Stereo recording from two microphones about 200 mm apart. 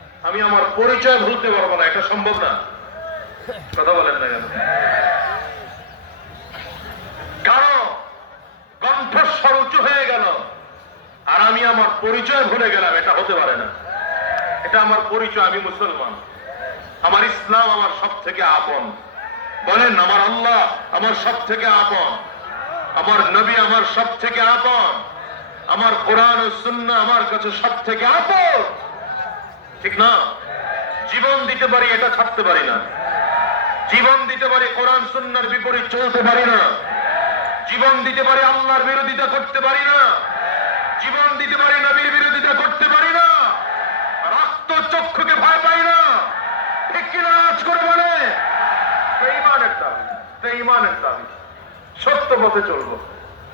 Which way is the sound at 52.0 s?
60° right (ahead or behind).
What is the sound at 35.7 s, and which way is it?
A man's voice, 60° right (ahead or behind).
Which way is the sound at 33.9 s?
60° right (ahead or behind).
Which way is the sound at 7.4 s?
60° right (ahead or behind).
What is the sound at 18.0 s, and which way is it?
A man's voice, 60° right (ahead or behind).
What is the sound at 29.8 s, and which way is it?
A man's voice, 60° right (ahead or behind).